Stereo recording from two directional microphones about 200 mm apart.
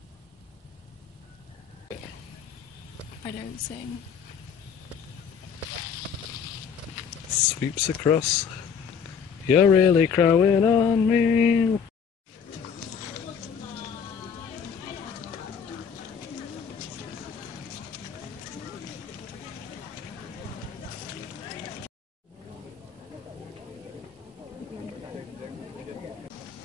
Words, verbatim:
I don't sing. Sweeps across. You're really crowing on me.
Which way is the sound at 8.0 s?
20° left (ahead or behind).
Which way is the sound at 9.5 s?
10° left (ahead or behind).